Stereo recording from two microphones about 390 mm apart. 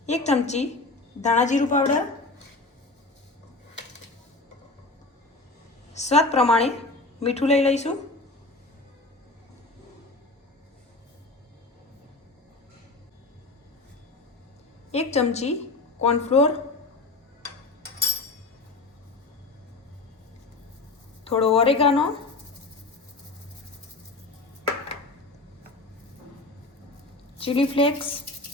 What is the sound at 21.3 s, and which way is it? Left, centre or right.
Speech, centre.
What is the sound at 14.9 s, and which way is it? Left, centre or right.
Speech, centre.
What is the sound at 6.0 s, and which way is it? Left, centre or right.
A woman's voice, centre.